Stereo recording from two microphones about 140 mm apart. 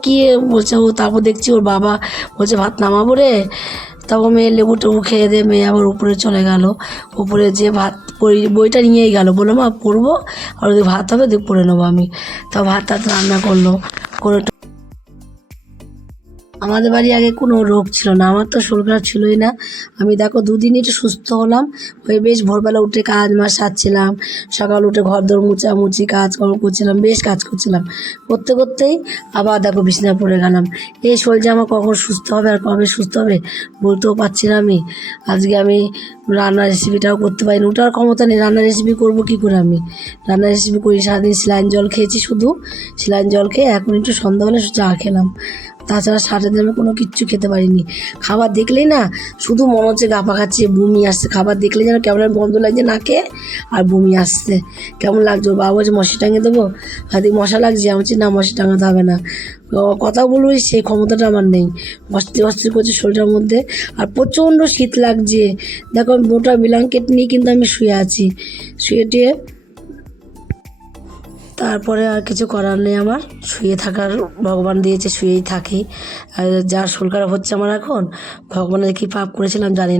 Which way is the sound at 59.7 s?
Centre (ahead or behind).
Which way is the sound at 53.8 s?
5° left (ahead or behind).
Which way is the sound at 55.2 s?
15° right (ahead or behind).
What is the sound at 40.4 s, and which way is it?
Speech, 20° right (ahead or behind).